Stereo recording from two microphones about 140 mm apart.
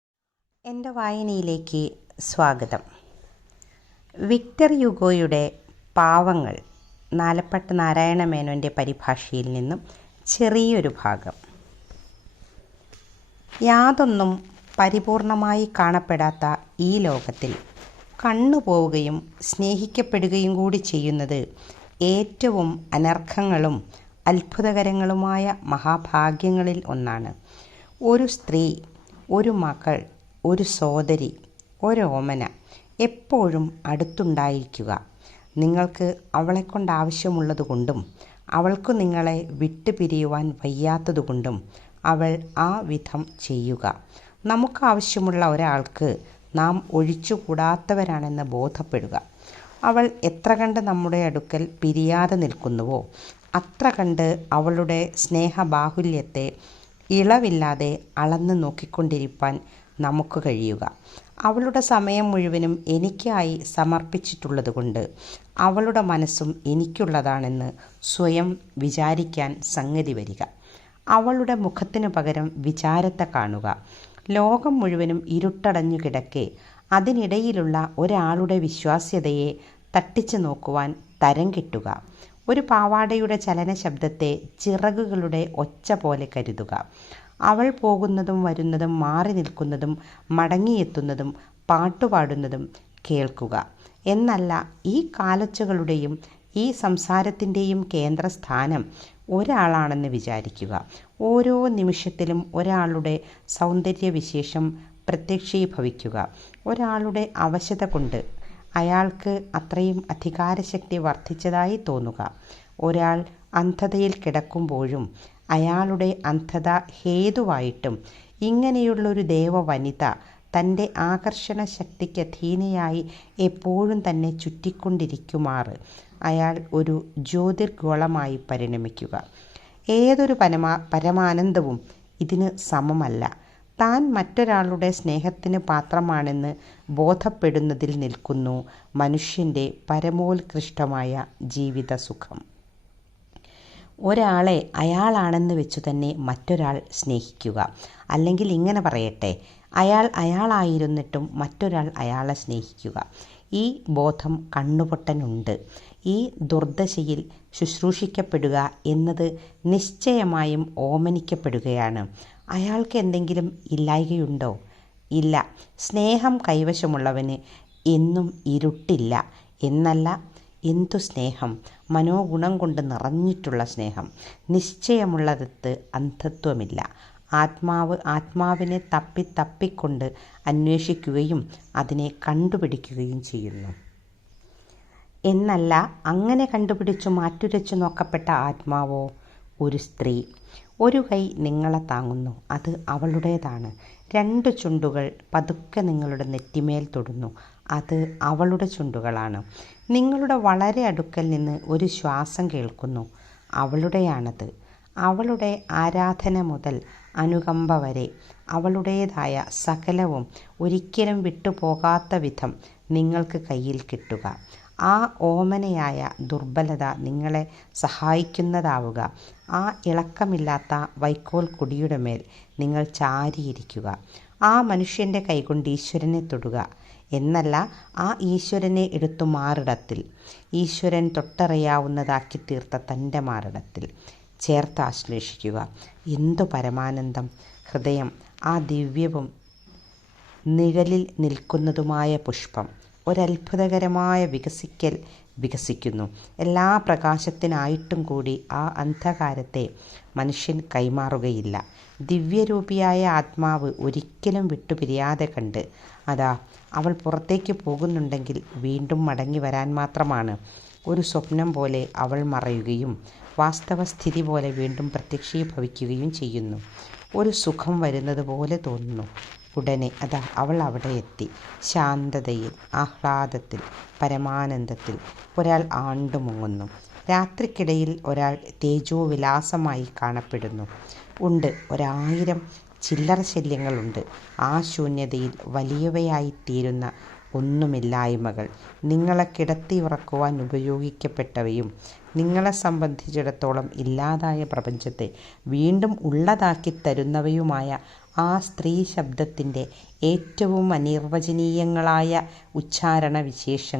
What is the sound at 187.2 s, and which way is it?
Speech, 10° left (ahead or behind).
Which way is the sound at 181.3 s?
15° right (ahead or behind).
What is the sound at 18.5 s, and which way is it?
Speech, 10° left (ahead or behind).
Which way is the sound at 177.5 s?
15° right (ahead or behind).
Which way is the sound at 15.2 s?
Centre (ahead or behind).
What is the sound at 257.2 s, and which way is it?
Speech, 5° left (ahead or behind).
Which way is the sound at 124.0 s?
Centre (ahead or behind).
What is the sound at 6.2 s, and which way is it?
Speech, 5° right (ahead or behind).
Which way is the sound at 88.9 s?
15° right (ahead or behind).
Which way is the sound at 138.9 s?
Centre (ahead or behind).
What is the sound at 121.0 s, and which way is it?
Speech, 15° right (ahead or behind).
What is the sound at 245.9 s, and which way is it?
Speech, 15° right (ahead or behind).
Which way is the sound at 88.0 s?
10° right (ahead or behind).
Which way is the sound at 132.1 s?
Centre (ahead or behind).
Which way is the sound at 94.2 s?
Centre (ahead or behind).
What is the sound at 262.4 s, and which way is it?
Speech, 5° left (ahead or behind).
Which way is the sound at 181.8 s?
Centre (ahead or behind).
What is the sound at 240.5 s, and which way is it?
Speech, 5° left (ahead or behind).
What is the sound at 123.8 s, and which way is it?
Speech, 15° right (ahead or behind).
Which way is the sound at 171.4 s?
15° right (ahead or behind).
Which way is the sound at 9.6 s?
15° right (ahead or behind).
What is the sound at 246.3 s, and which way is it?
Speech, 5° left (ahead or behind).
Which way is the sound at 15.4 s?
15° left (ahead or behind).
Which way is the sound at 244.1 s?
5° left (ahead or behind).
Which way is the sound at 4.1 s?
Centre (ahead or behind).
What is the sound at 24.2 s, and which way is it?
Speech, 15° left (ahead or behind).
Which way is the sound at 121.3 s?
Centre (ahead or behind).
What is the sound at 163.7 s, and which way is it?
Speech, centre (ahead or behind).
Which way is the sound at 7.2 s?
10° left (ahead or behind).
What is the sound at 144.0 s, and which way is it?
A woman's voice, 5° left (ahead or behind).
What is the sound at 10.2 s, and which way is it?
Speech, 10° left (ahead or behind).